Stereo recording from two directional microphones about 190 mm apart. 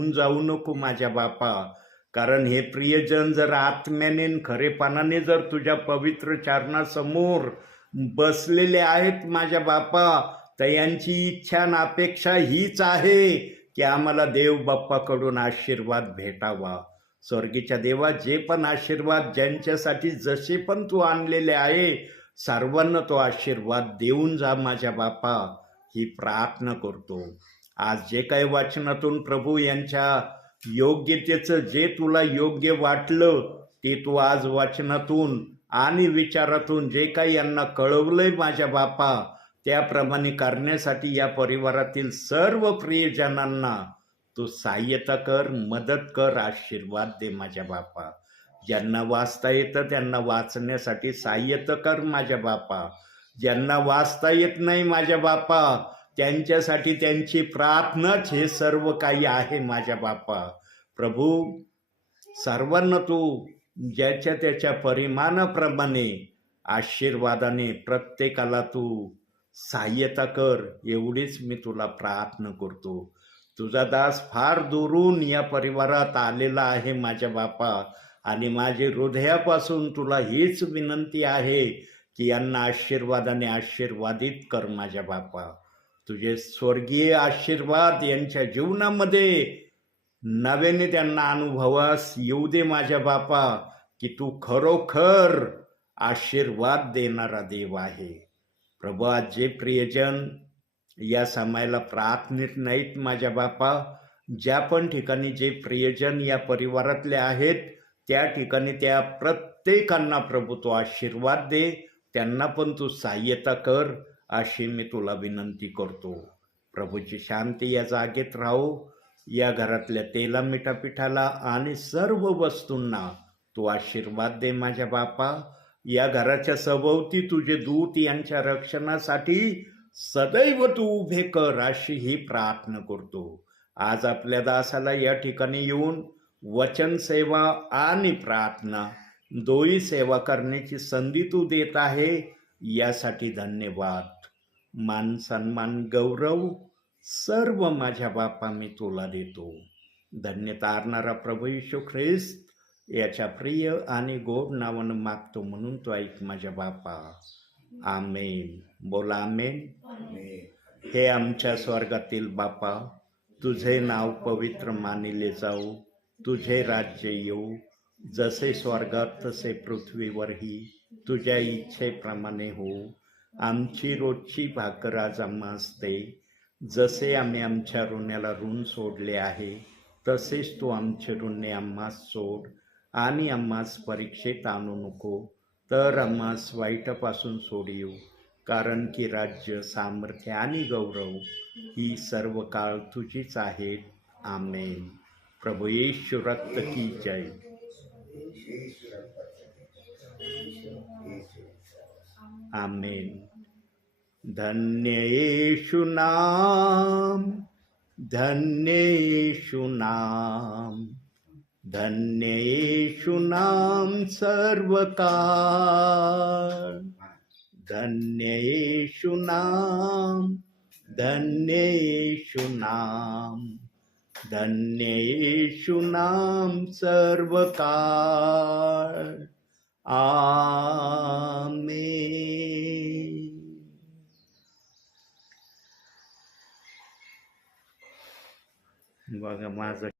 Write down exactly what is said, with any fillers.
जाऊ नको माझ्या बापा, कारण हे प्रियजन जर आत्म्याने खरेपणाने जर तुझ्या पवित्र चरणासमोर बसलेले आहेत माझ्या बापा, तर यांची इच्छा आणि अपेक्षा हीच आहे की आम्हाला देव बाप्पाकडून आशीर्वाद भेटावा. स्वर्गीच्या देवा, जे पण आशीर्वाद ज्यांच्यासाठी जसे पण तू आणलेले आहे सर्वांना तो आशीर्वाद देऊन जा माझ्या बापा, ही प्रार्थना करतो. आज जे काही वाचनातून प्रभू यांच्या योग्यतेचं जे तुला योग्य वाटलं ते तू आज वाचनातून आणि विचारातून जे काही यांना कळवलंय माझ्या बापा, त्याप्रमाणे करण्यासाठी या परिवारातील सर्व प्रियजनांना तू सहाय्यता कर, मदत कर, आशीर्वाद दे माझ्या बापा. ज्यांना वाचता येतं त्यांना वाचण्यासाठी सहाय्यता कर माझ्या बापा. ज्यांना वाचता येत नाही माझ्या बापा, त्यांच्यासाठी त्यांची प्रार्थनाच हे सर्व काही आहे माझ्या बापा. प्रभू, सर्वांना तू ज्याच्या त्याच्या परिमाणाप्रमाणे आशीर्वादाने प्रत्येकाला तू सहाय्यता कर, एवढीच मी तुला प्रार्थना करतो. तुझा दास फार दुरून या परिवारात आलेला आहे माझ्या बापा, आणि माझे हृदयापासून तुला हीच विनंती आहे की यांना आशीर्वादाने आशीर्वादित कर माझ्या बापा. तुझे स्वर्गीय आशीर्वाद यांच्या जीवनामध्ये नव्याने त्यांना अनुभवास येऊ दे माझ्या बापा, की तू खरोखर आशीर्वाद देणारा देव आहे. प्रभू, आज जे प्रियजन या समयाला प्रार्थनेत नाहीत माझ्या बापा, ज्या पण ठिकाणी जे प्रियजन या परिवारातले आहेत त्या ठिकाणी त्या प्रत्येकांना प्रभू तो आशीर्वाद दे, त्यांना पण तू सहाय्यता कर, अशी मी तुला विनंती करतो. प्रभूची शांती या जागेत राहो. या घरातल्या तेला मिठापिठाला आणि सर्व वस्तूंना तू आशीर्वाद दे माझ्या बापा. या घराच्या सभोवती तुझे दूत यांच्या रक्षणासाठी सदैव तू उभे कर, अशी ही प्रार्थना करतो. आज आपल्या दासाला या ठिकाणी येऊन वचन सेवा आणि प्रार्थना दोही सेवा करण्याची संधी तू देत आहे, यासाठी धन्यवाद. मान सन्मान गौरव सर्व माझ्या बापा मी तुला देतो. धन्य तारणारा प्रभू येशू ख्रिस्त याच्या प्रिय आणि गोड नावानं मागतो, म्हणून तो ऐक माझ्या बापा. आमेन. बोला आमेन. हे आमच्या स्वर्गातील बापा, तुझे नाव पवित्र मानिले जाऊ, तुझे राज्य येऊ, जसे स्वर्गात तसे पृथ्वीवरही तुझ्या इच्छेप्रमाणे हो. आमची रोजची भाकर आज आम्हास दे, जसे आम्ही आमच्या ऋणाला ऋण सोडले आहे तसेच तू आमचे ऋणे आम्हास सोड, आणि आम्हास परीक्षेत आणू नको, तर आम्हास वाईटापासून सोडिव. कारण की राज्य, सामर्थ्य आणि गौरव ही सर्व काळ तुझीच आहेत. आमेन. प्रभू येशू रक्त की जय. आमेन. धन्य येशू नाम, धन्य येशू नाम, धन्य येशू नाम सर्व काळ. धन्य येशू नाम, धन्य येशू नाम, धन्य येशू नाम सर्व काळ. आमेन. बघा माझं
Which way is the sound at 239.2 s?
10° left (ahead or behind).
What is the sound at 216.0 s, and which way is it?
Mantra, 25° right (ahead or behind).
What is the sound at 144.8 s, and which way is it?
Speech, 20° right (ahead or behind).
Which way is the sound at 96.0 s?
20° right (ahead or behind).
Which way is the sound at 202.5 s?
20° right (ahead or behind).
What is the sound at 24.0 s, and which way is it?
A man's voice, 20° right (ahead or behind).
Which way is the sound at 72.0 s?
20° right (ahead or behind).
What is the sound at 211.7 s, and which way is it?
Mantra, 20° right (ahead or behind).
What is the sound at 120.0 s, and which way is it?
A man's voice, 20° right (ahead or behind).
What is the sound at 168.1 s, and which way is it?
A man's voice, 20° right (ahead or behind).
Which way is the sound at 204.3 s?
20° right (ahead or behind).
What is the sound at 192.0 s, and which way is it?
Speech, 20° right (ahead or behind).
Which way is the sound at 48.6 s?
20° right (ahead or behind).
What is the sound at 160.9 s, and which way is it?
Speech, 20° right (ahead or behind).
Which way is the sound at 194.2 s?
20° right (ahead or behind).